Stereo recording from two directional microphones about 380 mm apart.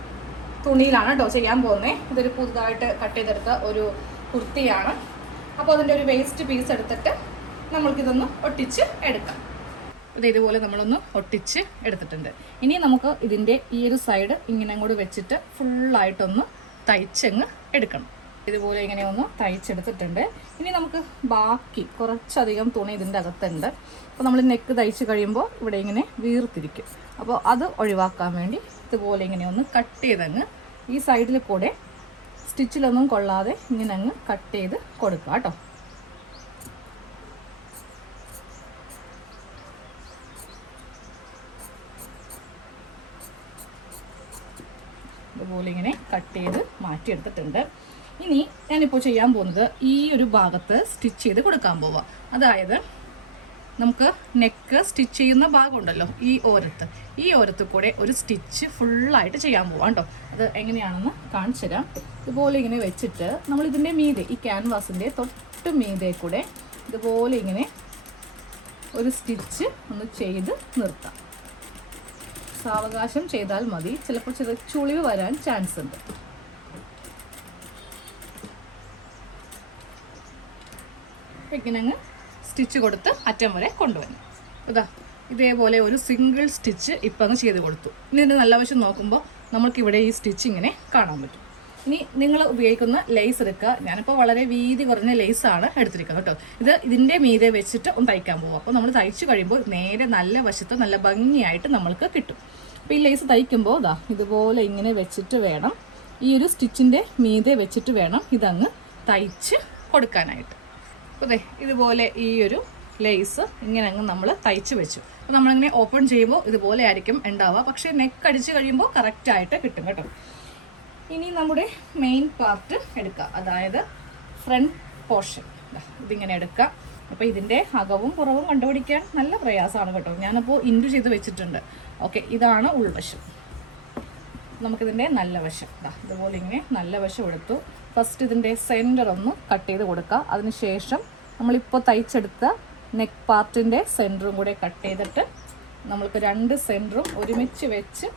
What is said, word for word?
തുണിയിലാണ് കേട്ടോ ചെയ്യാൻ പോകുന്നത്. ഇതൊരു പുതുതായിട്ട് കട്ട് ചെയ്തെടുത്ത ഒരു കുർത്തിയാണ്. അപ്പോൾ അതിൻ്റെ ഒരു വേസ്റ്റ് പീസ് എടുത്തിട്ട് നമ്മൾക്കിതൊന്ന് ഒട്ടിച്ച് എടുക്കാം. ഇത് ഇതുപോലെ നമ്മളൊന്ന് ഒട്ടിച്ച് എടുത്തിട്ടുണ്ട്. ഇനി നമുക്ക് ഇതിൻ്റെ ഈ ഒരു സൈഡ് ഇങ്ങനെ കൂടി വെച്ചിട്ട് ഫുള്ളായിട്ടൊന്ന് തയ്ച്ചങ്ങ് എടുക്കണം. ഇതുപോലെ ഇങ്ങനെ ഒന്ന് തയ്ച്ചെടുത്തിട്ടുണ്ട്. ഇനി നമുക്ക് ബാക്കി കുറച്ചധികം തുണി ഇതിൻ്റെ അകത്തുണ്ട്. അപ്പോൾ നമ്മൾ നെക്ക് തയ്ച്ച് കഴിയുമ്പോൾ ഇവിടെ ഇങ്ങനെ വീർത്തിരിക്കും. അപ്പോൾ അത് ഒഴിവാക്കാൻ വേണ്ടി ഇതുപോലെ ഇങ്ങനെ ഒന്ന് കട്ട് ചെയ്തങ്ങ് ഈ സൈഡിൽ കൂടെ സ്റ്റിച്ചിലൊന്നും കൊള്ളാതെ ഇങ്ങനെ അങ്ങ് കട്ട് ചെയ്ത് കൊടുക്കുക കേട്ടോ. ഇതുപോലെ ഇങ്ങനെ കട്ട് ചെയ്ത് മാറ്റിയെടുത്തിട്ടുണ്ട്. ഇനി ഞാനിപ്പോൾ ചെയ്യാൻ പോകുന്നത് ഈ ഒരു ഭാഗത്ത് സ്റ്റിച്ച് ചെയ്ത് കൊടുക്കാൻ പോവാം. അതായത് നമുക്ക് നെക്ക് സ്റ്റിച്ച് ചെയ്യുന്ന ഭാഗമുണ്ടല്ലോ, ഈ ഓരത്ത് ഈ ഓരത്ത് കൂടെ ഒരു സ്റ്റിച്ച് ഫുള്ളായിട്ട് ചെയ്യാൻ പോവാം കേട്ടോ. അത് എങ്ങനെയാണെന്ന് കാണിച്ചു തരാം. ഇതുപോലെ ഇങ്ങനെ വെച്ചിട്ട് നമ്മൾ ഇതിൻ്റെ മീതെ ഈ ക്യാൻവാസിൻ്റെ തൊട്ട് മീതെ കൂടെ ഇതുപോലെ ഇങ്ങനെ ഒരു സ്റ്റിച്ച് ഒന്ന് ചെയ്ത് നിർത്താം. സാവകാശം ചെയ്താൽ മതി, ചിലപ്പോൾ ചെറിയ ചുളിവ് വരാൻ ചാൻസ് ഉണ്ട്. ഇങ്ങനെ അങ്ങ് സ്റ്റിച്ച് കൊടുത്ത് അറ്റം വരെ കൊണ്ടുവന്നു. ഇതാ ഇതേപോലെ ഒരു സിംഗിൾ സ്റ്റിച്ച് ഇപ്പം അങ്ങ് ചെയ്ത് കൊടുത്തു. ഇനി ഇതിൻ്റെ നല്ല വശം നോക്കുമ്പോൾ നമുക്കിവിടെ ഈ സ്റ്റിച്ച് ഇങ്ങനെ കാണാൻ പറ്റും. ഇനി നിങ്ങൾ ഉപയോഗിക്കുന്ന ലേസ് എടുക്കുക. ഞാനിപ്പോൾ വളരെ വീതി കുറഞ്ഞ ലേസാണ് എടുത്തിരിക്കുന്നത് കേട്ടോ. ഇത് ഇതിൻ്റെ മീതെ വെച്ചിട്ട് ഒന്ന് തയ്ക്കാൻ പോകും. അപ്പോൾ നമ്മൾ തയ്ച്ചു കഴിയുമ്പോൾ നേരെ നല്ല വശത്ത് നല്ല ഭംഗിയായിട്ട് നമ്മൾക്ക് കിട്ടും. അപ്പോൾ ഈ ലേസ് തയ്ക്കുമ്പോൾ ഇതാ ഇതുപോലെ ഇങ്ങനെ വെച്ചിട്ട് വേണം, ഈ ഒരു സ്റ്റിച്ചിൻ്റെ മീതെ വെച്ചിട്ട് വേണം ഇതങ്ങ് തയ്ച്ച് കൊടുക്കാനായിട്ട്. അതെ ഇതുപോലെ ഈ ഒരു ലേസ് ഇങ്ങനെ അങ്ങ് നമ്മൾ തയ്ച്ച് വെച്ചു. അപ്പോൾ നമ്മളിങ്ങനെ ഓപ്പൺ ചെയ്യുമ്പോൾ ഇതുപോലെ ആയിരിക്കും ഉണ്ടാവുക. പക്ഷേ നെക്ക് അടിച്ച് കഴിയുമ്പോൾ കറക്റ്റായിട്ട് കിട്ടും കേട്ടോ. ഇനി നമ്മുടെ മെയിൻ പാർട്ട് എടുക്കുക, അതായത് ഫ്രണ്ട് പോർഷൻ. ഇതിങ്ങനെ എടുക്കുക. അപ്പോൾ ഇതിൻ്റെ അകവും പുറവും കണ്ടുപിടിക്കാൻ നല്ല പ്രയാസമാണ് കേട്ടോ. ഞാനപ്പോൾ ഇൻറ്റു ചെയ്ത് വെച്ചിട്ടുണ്ട്. ഓക്കെ, ഇതാണ് ഉൾവശം. നമുക്കിതിൻ്റെ നല്ല വശം ഇതുപോലെ ഇങ്ങനെ നല്ല വശം എടുത്തു. ഫസ്റ്റ് ഇതിൻ്റെ സെൻറ്റർ ഒന്ന് കട്ട് ചെയ്ത് കൊടുക്കുക. അതിനുശേഷം നമ്മളിപ്പോൾ തയ്ച്ചെടുത്ത നെക്ക് പാർട്ടിൻ്റെ സെൻറ്ററും കൂടെ കട്ട് ചെയ്തിട്ട് നമ്മൾക്ക് രണ്ട് സെൻറ്ററും ഒരുമിച്ച് വെച്ച്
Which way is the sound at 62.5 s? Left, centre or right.
Centre.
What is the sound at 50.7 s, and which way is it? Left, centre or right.
Speech, centre.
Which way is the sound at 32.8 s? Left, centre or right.
Centre.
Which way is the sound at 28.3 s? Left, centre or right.
Centre.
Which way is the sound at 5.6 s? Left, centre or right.
Centre.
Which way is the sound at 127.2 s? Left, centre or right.
Centre.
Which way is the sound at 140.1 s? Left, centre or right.
Centre.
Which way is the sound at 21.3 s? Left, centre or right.
Centre.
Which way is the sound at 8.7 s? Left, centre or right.
Centre.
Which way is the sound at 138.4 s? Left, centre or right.
Centre.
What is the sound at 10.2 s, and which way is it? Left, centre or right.
A woman's voice, centre.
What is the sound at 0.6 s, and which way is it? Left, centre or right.
A woman's voice, centre.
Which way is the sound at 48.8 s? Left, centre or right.
Centre.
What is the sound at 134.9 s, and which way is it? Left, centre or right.
A woman's voice, centre.